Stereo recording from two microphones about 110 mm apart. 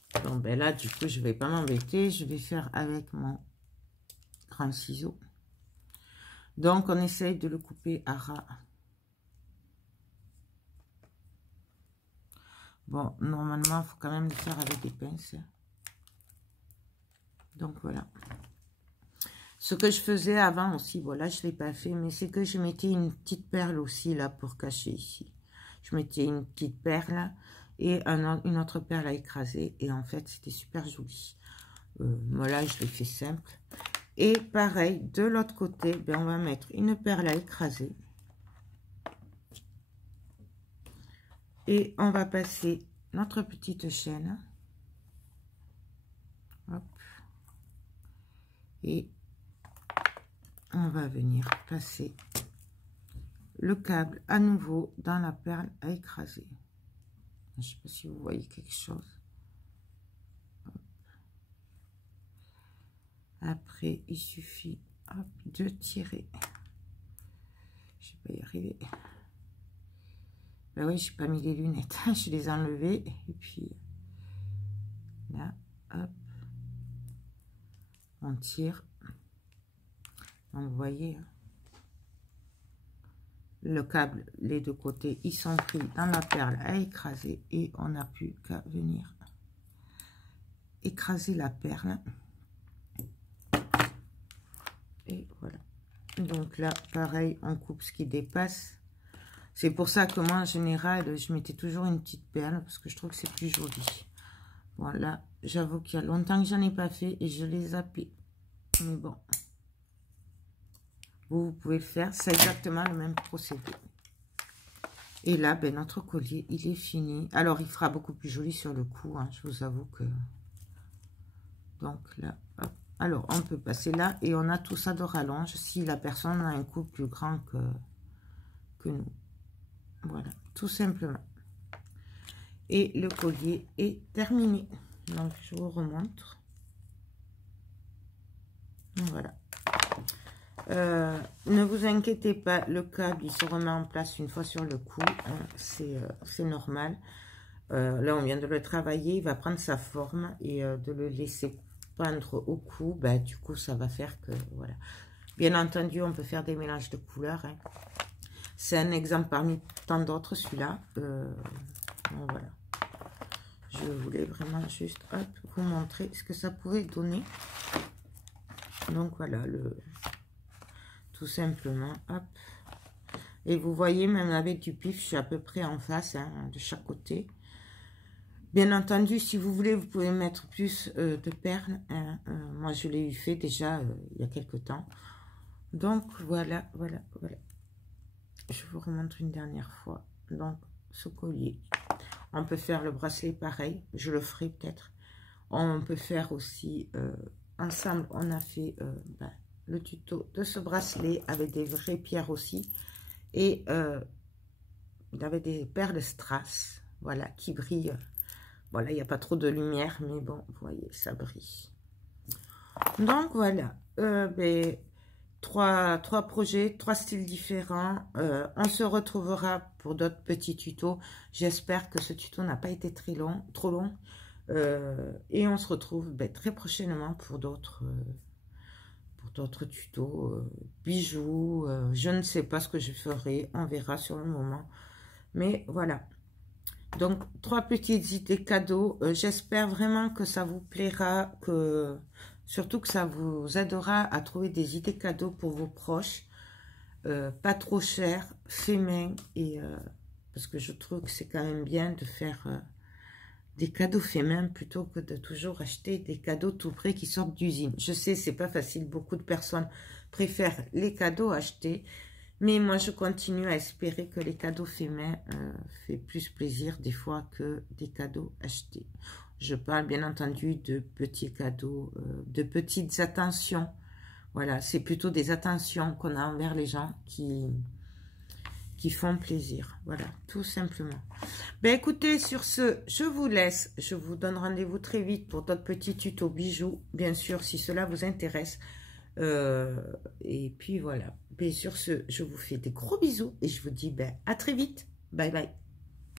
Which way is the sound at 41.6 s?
20° left (ahead or behind).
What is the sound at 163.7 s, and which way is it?
Speech, 25° left (ahead or behind).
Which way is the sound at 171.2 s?
25° left (ahead or behind).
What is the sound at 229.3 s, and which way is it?
A woman's voice, 30° left (ahead or behind).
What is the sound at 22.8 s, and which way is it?
Speech, 30° left (ahead or behind).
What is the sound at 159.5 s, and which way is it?
Speech, 25° left (ahead or behind).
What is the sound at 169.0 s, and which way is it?
Speech, 25° left (ahead or behind).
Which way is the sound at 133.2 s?
25° left (ahead or behind).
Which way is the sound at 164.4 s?
15° left (ahead or behind).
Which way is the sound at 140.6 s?
20° left (ahead or behind).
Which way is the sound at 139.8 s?
25° left (ahead or behind).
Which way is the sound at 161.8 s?
20° left (ahead or behind).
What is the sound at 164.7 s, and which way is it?
Speech, 25° left (ahead or behind).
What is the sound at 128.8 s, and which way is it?
Speech, 30° left (ahead or behind).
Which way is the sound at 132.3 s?
25° left (ahead or behind).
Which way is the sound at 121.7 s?
35° left (ahead or behind).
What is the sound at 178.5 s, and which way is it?
Speech, 25° left (ahead or behind).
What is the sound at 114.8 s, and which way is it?
Speech, 30° left (ahead or behind).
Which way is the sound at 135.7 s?
15° left (ahead or behind).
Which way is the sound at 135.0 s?
40° left (ahead or behind).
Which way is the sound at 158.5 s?
30° left (ahead or behind).